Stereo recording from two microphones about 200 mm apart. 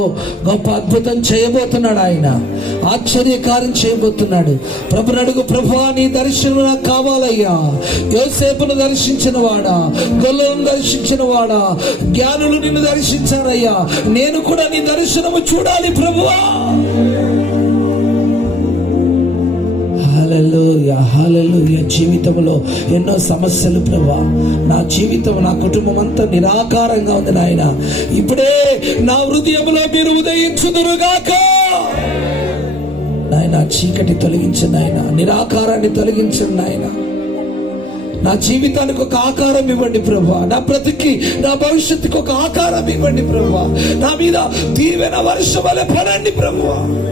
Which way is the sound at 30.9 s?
30° left (ahead or behind).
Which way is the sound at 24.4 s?
35° left (ahead or behind).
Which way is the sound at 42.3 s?
20° left (ahead or behind).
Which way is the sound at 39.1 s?
25° left (ahead or behind).